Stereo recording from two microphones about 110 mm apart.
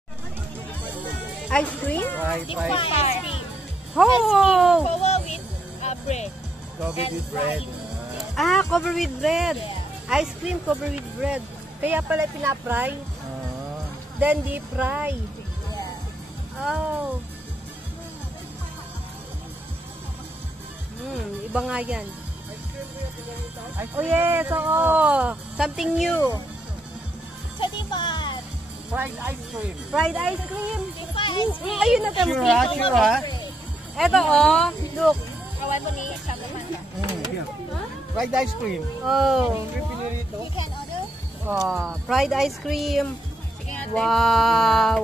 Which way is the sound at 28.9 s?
20° right (ahead or behind).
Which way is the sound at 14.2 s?
15° right (ahead or behind).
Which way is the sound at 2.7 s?
60° left (ahead or behind).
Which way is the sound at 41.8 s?
Centre (ahead or behind).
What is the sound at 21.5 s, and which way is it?
Speech, 10° right (ahead or behind).